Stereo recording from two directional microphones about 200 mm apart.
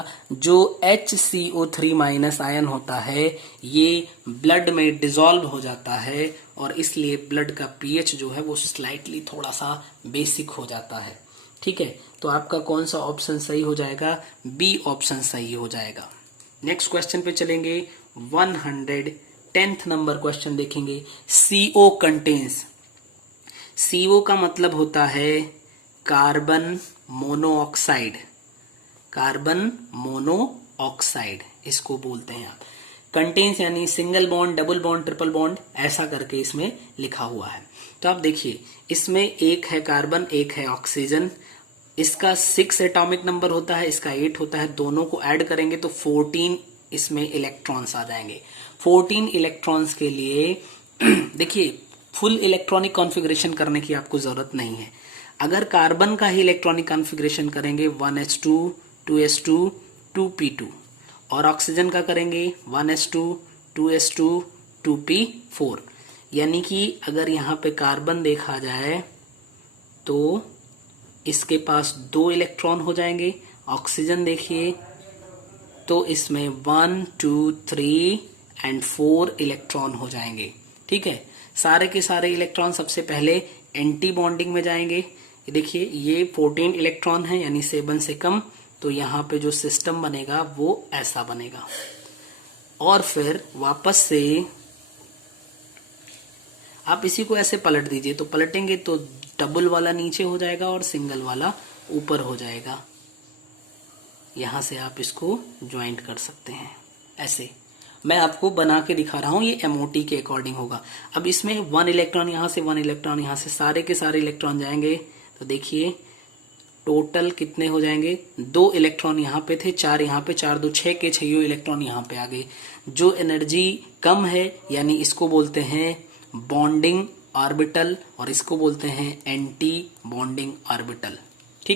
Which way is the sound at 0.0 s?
20° left (ahead or behind).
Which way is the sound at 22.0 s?
45° left (ahead or behind).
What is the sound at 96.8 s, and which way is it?
Speech, 40° left (ahead or behind).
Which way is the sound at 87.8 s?
40° left (ahead or behind).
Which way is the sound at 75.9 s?
35° left (ahead or behind).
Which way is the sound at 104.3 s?
40° left (ahead or behind).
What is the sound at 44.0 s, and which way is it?
Speech, 45° left (ahead or behind).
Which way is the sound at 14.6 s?
45° left (ahead or behind).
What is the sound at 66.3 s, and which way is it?
Speech, 40° left (ahead or behind).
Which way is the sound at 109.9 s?
45° left (ahead or behind).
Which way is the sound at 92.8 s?
40° left (ahead or behind).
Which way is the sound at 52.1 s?
30° left (ahead or behind).